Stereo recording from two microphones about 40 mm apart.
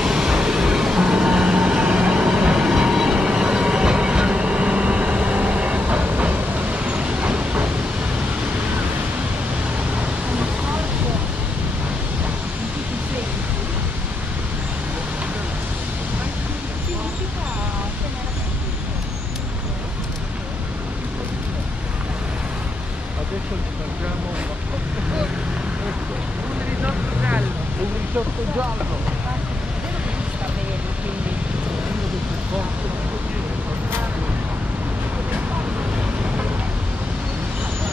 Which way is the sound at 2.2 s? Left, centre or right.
Right.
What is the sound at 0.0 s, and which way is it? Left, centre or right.
Vehicle, centre.